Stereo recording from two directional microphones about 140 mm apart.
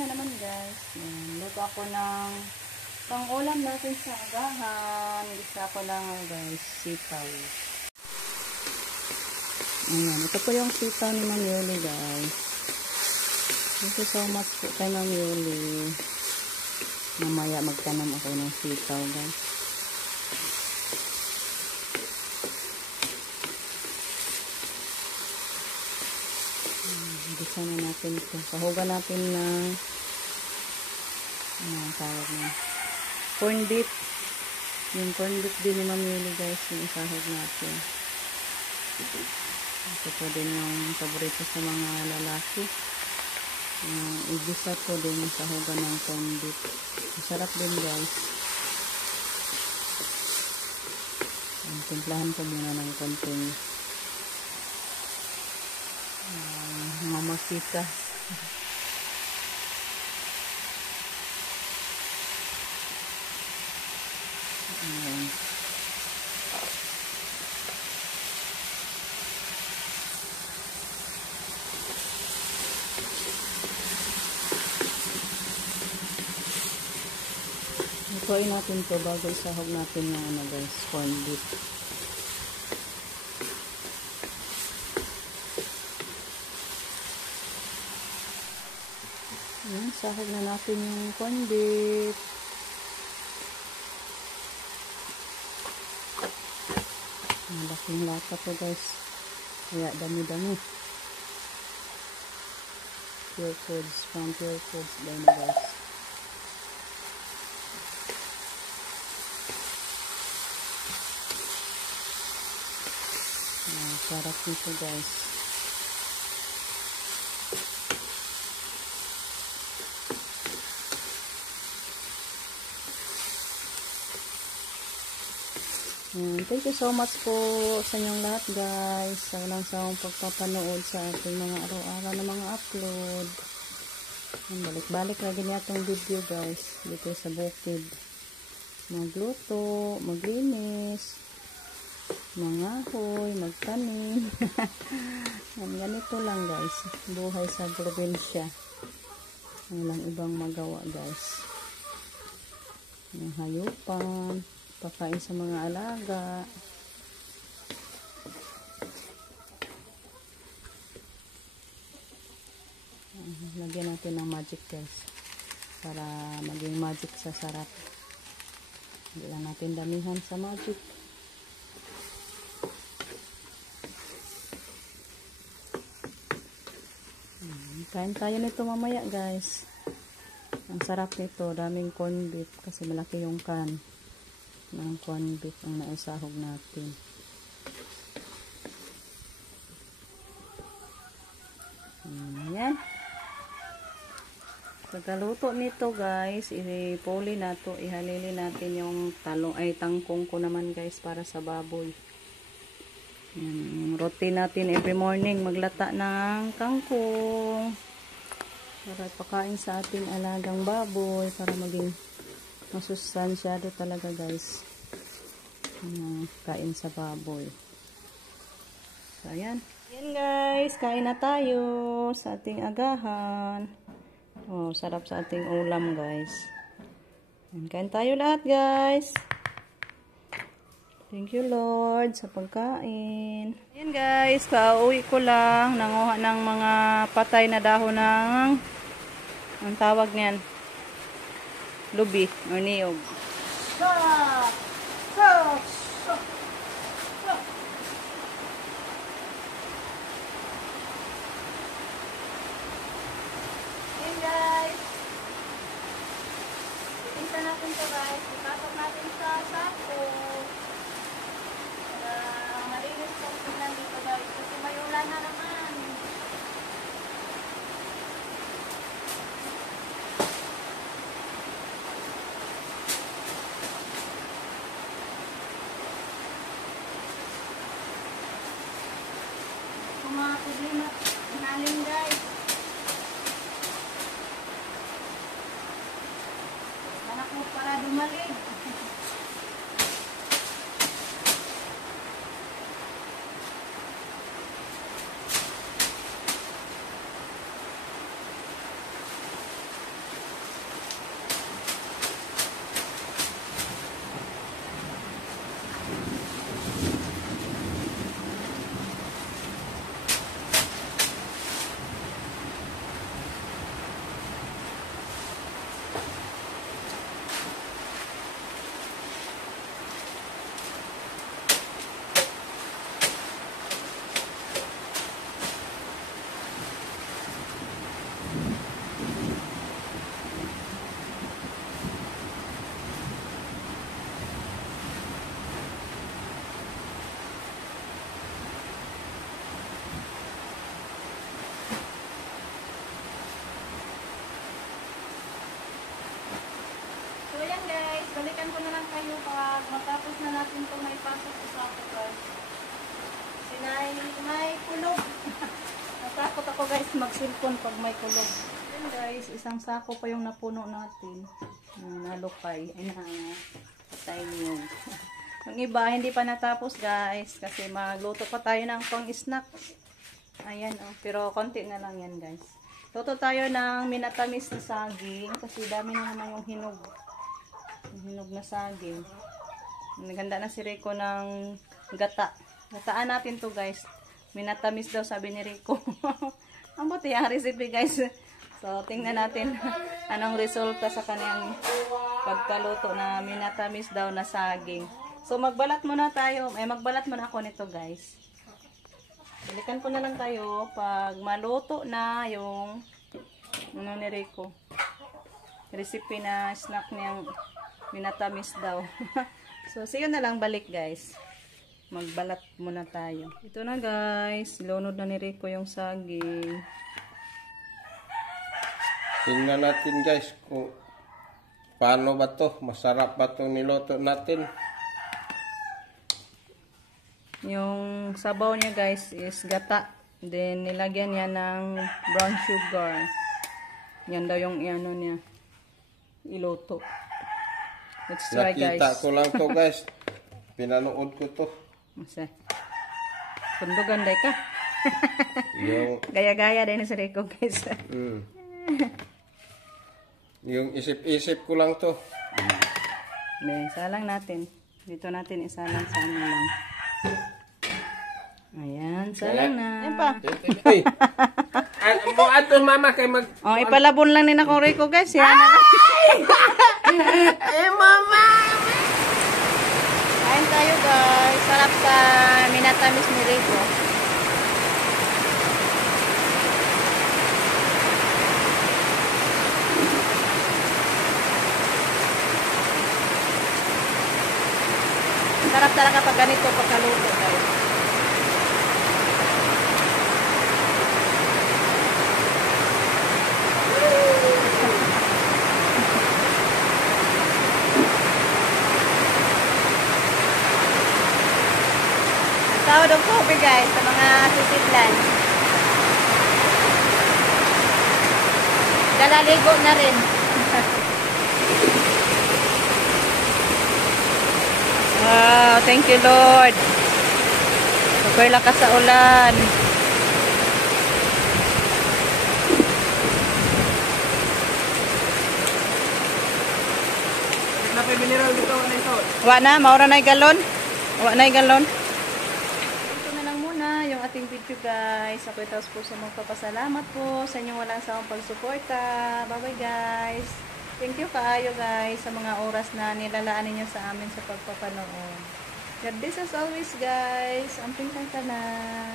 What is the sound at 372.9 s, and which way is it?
A woman's voice, centre (ahead or behind).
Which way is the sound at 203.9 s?
10° right (ahead or behind).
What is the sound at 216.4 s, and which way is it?
Speech, 25° left (ahead or behind).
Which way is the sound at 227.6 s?
Centre (ahead or behind).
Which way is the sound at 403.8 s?
5° left (ahead or behind).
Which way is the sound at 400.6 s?
Centre (ahead or behind).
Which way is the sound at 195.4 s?
15° right (ahead or behind).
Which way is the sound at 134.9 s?
25° left (ahead or behind).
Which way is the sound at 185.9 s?
20° left (ahead or behind).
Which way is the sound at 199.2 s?
15° left (ahead or behind).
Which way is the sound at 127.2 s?
35° left (ahead or behind).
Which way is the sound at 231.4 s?
25° right (ahead or behind).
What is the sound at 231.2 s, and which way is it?
Speech, centre (ahead or behind).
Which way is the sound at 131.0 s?
30° left (ahead or behind).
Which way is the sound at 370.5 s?
10° left (ahead or behind).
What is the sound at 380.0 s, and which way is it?
A woman's voice, 5° left (ahead or behind).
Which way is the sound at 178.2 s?
15° left (ahead or behind).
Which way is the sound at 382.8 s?
5° left (ahead or behind).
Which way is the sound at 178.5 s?
5° left (ahead or behind).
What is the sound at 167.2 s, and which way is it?
Speech, 15° left (ahead or behind).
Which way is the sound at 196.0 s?
Centre (ahead or behind).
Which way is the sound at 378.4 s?
Centre (ahead or behind).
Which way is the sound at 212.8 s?
25° left (ahead or behind).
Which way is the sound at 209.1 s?
15° left (ahead or behind).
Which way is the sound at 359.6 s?
20° left (ahead or behind).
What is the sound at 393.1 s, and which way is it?
Speech, 5° left (ahead or behind).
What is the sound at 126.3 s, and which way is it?
Speech, 15° left (ahead or behind).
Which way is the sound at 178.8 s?
15° left (ahead or behind).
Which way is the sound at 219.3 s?
Centre (ahead or behind).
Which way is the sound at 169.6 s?
35° left (ahead or behind).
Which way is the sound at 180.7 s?
15° left (ahead or behind).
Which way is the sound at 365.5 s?
5° right (ahead or behind).